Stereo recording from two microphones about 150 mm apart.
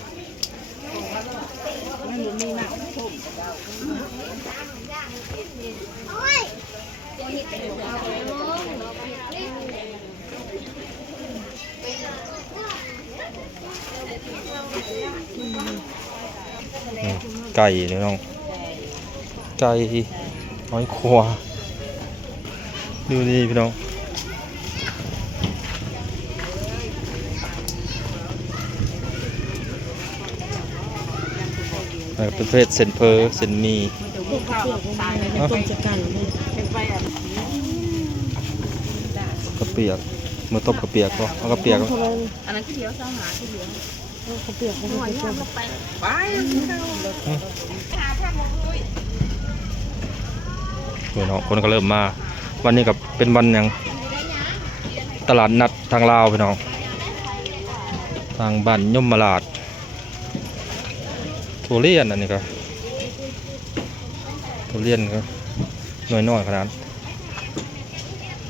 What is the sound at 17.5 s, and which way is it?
Speech, 10° right (ahead or behind).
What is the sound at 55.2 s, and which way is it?
Speech, centre (ahead or behind).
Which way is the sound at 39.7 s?
15° right (ahead or behind).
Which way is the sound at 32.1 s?
15° right (ahead or behind).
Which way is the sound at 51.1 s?
5° right (ahead or behind).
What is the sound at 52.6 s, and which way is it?
Speech, 20° right (ahead or behind).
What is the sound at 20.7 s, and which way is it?
Speech, 15° right (ahead or behind).